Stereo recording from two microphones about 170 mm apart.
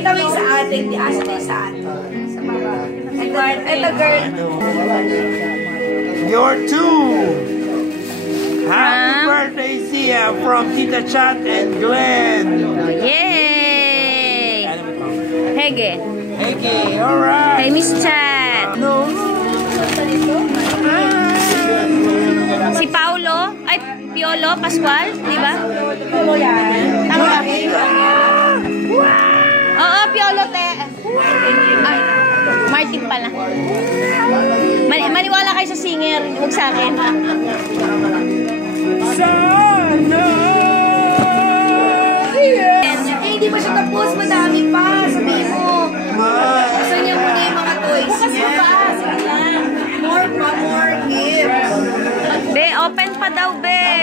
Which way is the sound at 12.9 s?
20° right (ahead or behind).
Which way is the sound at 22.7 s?
15° right (ahead or behind).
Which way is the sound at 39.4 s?
45° right (ahead or behind).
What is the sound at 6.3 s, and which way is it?
Music, 20° right (ahead or behind).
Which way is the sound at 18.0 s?
15° right (ahead or behind).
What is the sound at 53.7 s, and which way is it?
Music, 15° right (ahead or behind).